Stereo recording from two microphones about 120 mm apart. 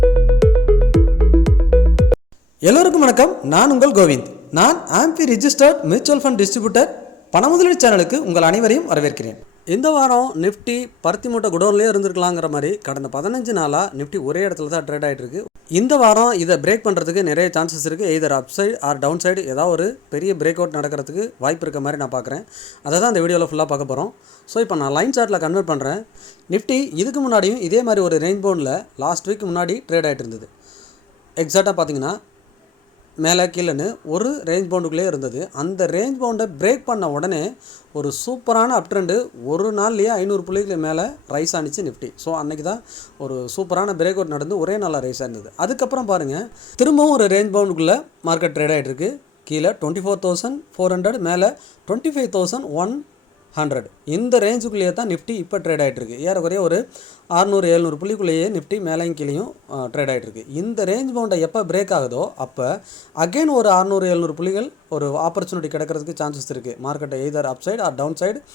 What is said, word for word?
எல்லோருக்கும் வணக்கம். நான் உங்கள் கோவிந்த். நான் ஆம்பி ரிஜிஸ்டர்ட் மியூச்சுவல் ஃபண்ட் டிஸ்ட்ரிபியூட்டர் பண முதலீடு சேனலுக்கு உங்கள் அனைவரையும் வரவேற்கிறேன். இந்த வாரம் நிஃப்டி பருத்தி மூட்டை குடோன்லேயே இருந்திருக்கலாங்கிற மாதிரி கடந்த பதினஞ்சு நாளாக நிஃப்டி ஒரே இடத்துல தான் ட்ரேட் ஆகிட்டு இருக்கு. இந்த வாரம் இதை பிரேக் பண்ணுறதுக்கு நிறைய சான்சஸ் இருக்குது. Either up side are down side ஏதாவது ஒரு பெரிய பிரேக் அவுட் நடக்கிறதுக்கு வாய்ப்பு இருக்க மாதிரி நான் பார்க்குறேன். அதை தான் இந்த வீடியோவில் ஃபுல்லாக பார்க்க போகிறோம். ஸோ இப்போ நான் லைன் சார்ட்டில் கன்வெர்ட் பண்ணுறேன். நிஃப்டி இதுக்கு முன்னாடியும் இதே மாதிரி ஒரு ரேஞ்ச் பவுண்டில் லாஸ்ட் வீக் முன்னாடி ட்ரேட் ஆகிட்டு இருந்தது. எக்ஸாக்டாக பார்த்தீங்கன்னா மேலே கீழேன்னு ஒரு ரேஞ்ச் பவுண்டுக்குள்ளே இருந்தது. அந்த ரேஞ்ச் பவுண்டை பிரேக் பண்ண உடனே ஒரு சூப்பரான அப் ட்ரெண்டு ஒரு நாள்லேயே ஐநூறு புள்ளிக்கு மேலே ரைஸ் ஆனிச்சு நிஃப்டி. ஸோ அன்றைக்கி தான் ஒரு சூப்பரான பிரேக் அவுட் நடந்து ஒரே நாளாக ரைஸ் ஆயிருந்தது. அதுக்கப்புறம் பாருங்கள், திரும்பவும் ஒரு ரேஞ்ச் பவுண்டுக்குள்ளே மார்க்கெட் ட்ரேட் ஆகிட்டு இருக்குது. கீழே twenty four thousand four hundred மேலே twenty five thousand one hundred இந்த ரேஞ்சுக்குள்ளேயே தான் நிஃப்டி இப்போ ட்ரேட் ஆகிட்டுருக்கு. ஏறக்குறைய ஒரு அறுநூறு எழுநூறு புள்ளிக்குள்ளேயே நிஃப்டி மேலேயும் கீழேயும் ட்ரேட் ஆகிட்டுருக்கு. இந்த ரேஞ்ச் பவுண்டை எப்போ பிரேக் ஆகுதோ அப்போ அகெயின் ஒரு அறுநூறு எழுநூறு புள்ளிகள் ஒரு ஆப்பர்ச்சுனிட்டி கிடைக்கிறதுக்கு சான்சஸ் இருக்குது. மார்க்கெட்டை either up side are down side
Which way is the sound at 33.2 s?
40° left (ahead or behind).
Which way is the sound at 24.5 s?
40° left (ahead or behind).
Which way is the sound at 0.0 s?
Centre (ahead or behind).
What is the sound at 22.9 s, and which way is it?
A man's voice, 55° left (ahead or behind).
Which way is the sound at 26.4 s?
45° left (ahead or behind).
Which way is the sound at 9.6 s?
55° left (ahead or behind).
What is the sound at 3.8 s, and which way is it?
Speech, 90° left.